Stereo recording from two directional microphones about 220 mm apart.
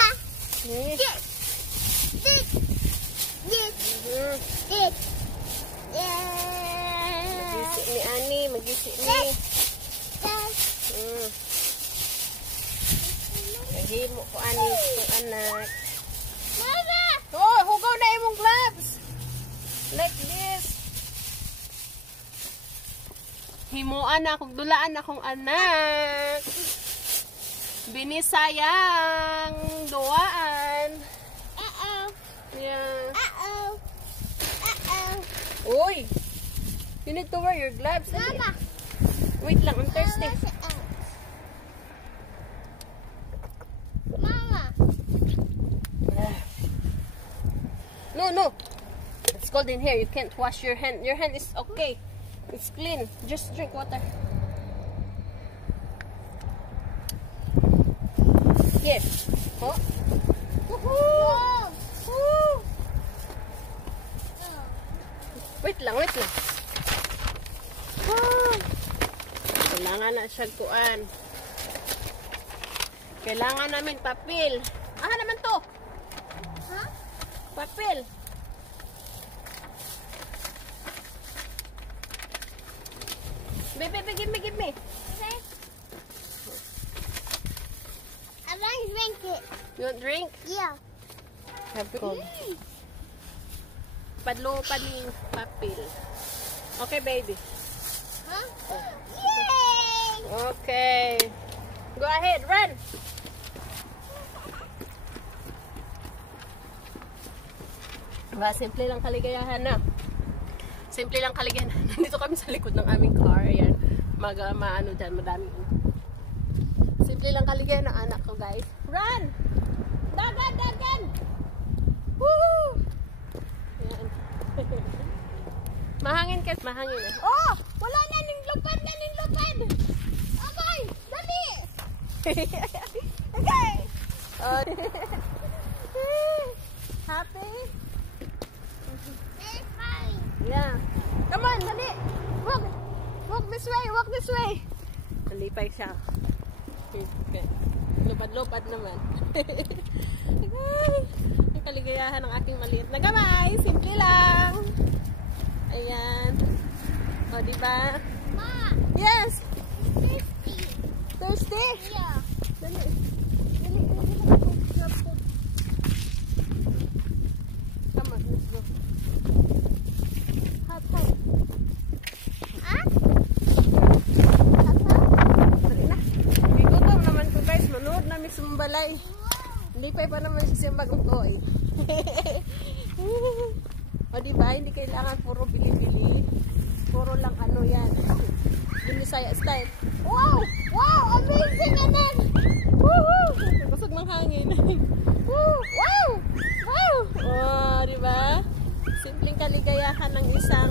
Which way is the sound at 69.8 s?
25° right (ahead or behind).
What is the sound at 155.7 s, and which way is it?
Speech, 15° left (ahead or behind).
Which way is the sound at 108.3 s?
10° right (ahead or behind).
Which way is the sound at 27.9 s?
Centre (ahead or behind).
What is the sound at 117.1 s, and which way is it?
Speech, 20° right (ahead or behind).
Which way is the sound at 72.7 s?
5° left (ahead or behind).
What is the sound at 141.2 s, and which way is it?
Speech, 10° left (ahead or behind).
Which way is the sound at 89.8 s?
Centre (ahead or behind).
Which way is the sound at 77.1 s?
5° left (ahead or behind).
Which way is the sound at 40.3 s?
15° left (ahead or behind).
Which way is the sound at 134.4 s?
10° left (ahead or behind).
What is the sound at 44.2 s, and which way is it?
Sheep, 20° left (ahead or behind).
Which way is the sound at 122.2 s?
25° right (ahead or behind).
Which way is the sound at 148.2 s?
25° left (ahead or behind).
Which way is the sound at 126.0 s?
5° left (ahead or behind).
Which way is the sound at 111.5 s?
Centre (ahead or behind).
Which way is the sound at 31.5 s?
25° left (ahead or behind).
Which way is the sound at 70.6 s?
40° right (ahead or behind).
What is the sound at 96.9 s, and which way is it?
Speech, 5° left (ahead or behind).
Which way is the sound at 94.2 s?
Centre (ahead or behind).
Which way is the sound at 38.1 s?
20° left (ahead or behind).